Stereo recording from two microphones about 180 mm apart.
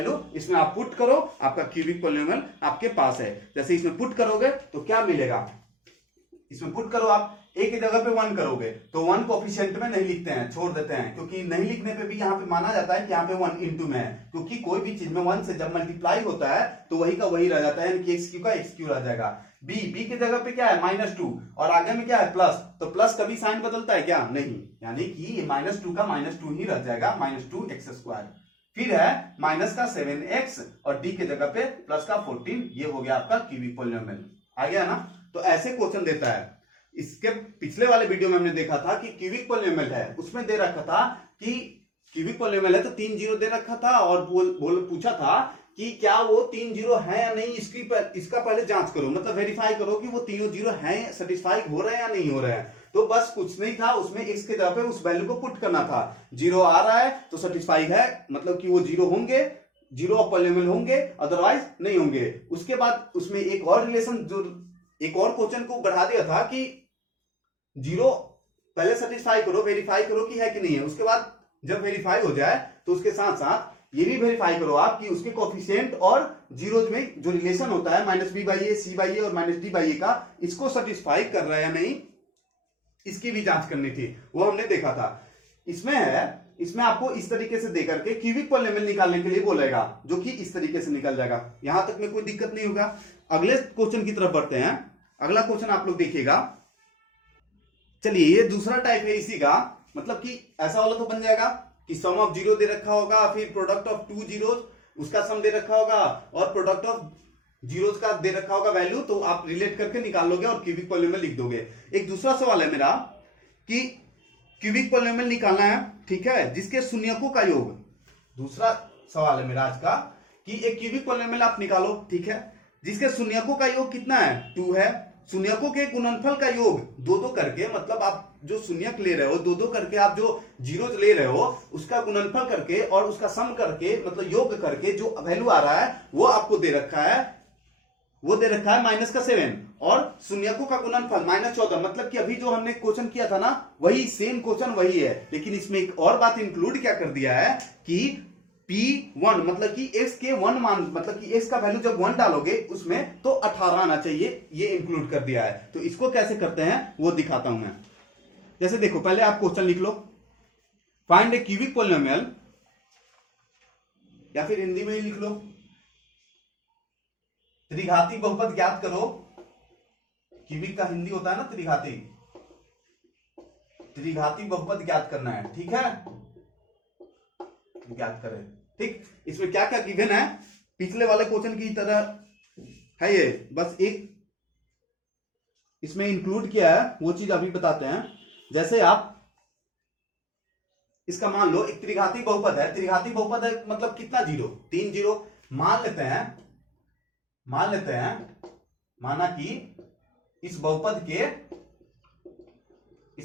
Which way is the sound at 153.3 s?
30° left (ahead or behind).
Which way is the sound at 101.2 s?
30° left (ahead or behind).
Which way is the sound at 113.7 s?
50° left (ahead or behind).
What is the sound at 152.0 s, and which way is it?
Speech, 15° left (ahead or behind).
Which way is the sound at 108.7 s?
50° left (ahead or behind).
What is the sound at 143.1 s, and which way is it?
Speech, 35° left (ahead or behind).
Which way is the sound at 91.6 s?
45° left (ahead or behind).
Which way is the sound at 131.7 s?
45° left (ahead or behind).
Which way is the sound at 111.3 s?
40° left (ahead or behind).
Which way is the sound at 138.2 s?
45° left (ahead or behind).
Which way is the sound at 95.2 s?
55° left (ahead or behind).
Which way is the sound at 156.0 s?
45° left (ahead or behind).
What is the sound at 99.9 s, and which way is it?
Speech, 30° left (ahead or behind).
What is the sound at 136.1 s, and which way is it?
Speech, 30° left (ahead or behind).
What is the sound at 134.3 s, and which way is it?
Speech, 25° left (ahead or behind).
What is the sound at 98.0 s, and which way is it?
A man's voice, 45° left (ahead or behind).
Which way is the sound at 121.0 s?
45° left (ahead or behind).